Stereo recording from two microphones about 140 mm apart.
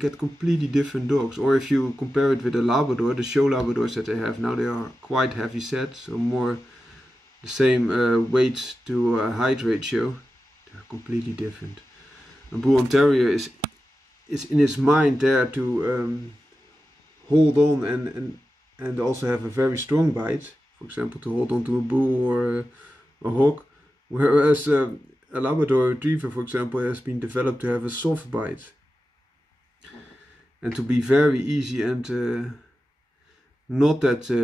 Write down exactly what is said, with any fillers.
get completely different dogs. Or if you compare it with the Labrador, the show Labradors that they have now, they are quite heavy set, so more the same uh, weight to uh, height ratio. They're completely different. A Bull Terrier is is in his mind there to um, hold on and, and and also have a very strong bite. For example, to hold on to a bull or a, a hog. Whereas uh, a Labrador Retriever, for example, has been developed to have a soft bite. And to be very easy and uh, not that uh,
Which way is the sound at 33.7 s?
5° right (ahead or behind).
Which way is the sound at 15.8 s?
20° right (ahead or behind).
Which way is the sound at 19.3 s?
20° right (ahead or behind).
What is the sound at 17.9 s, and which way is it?
Speech, 25° right (ahead or behind).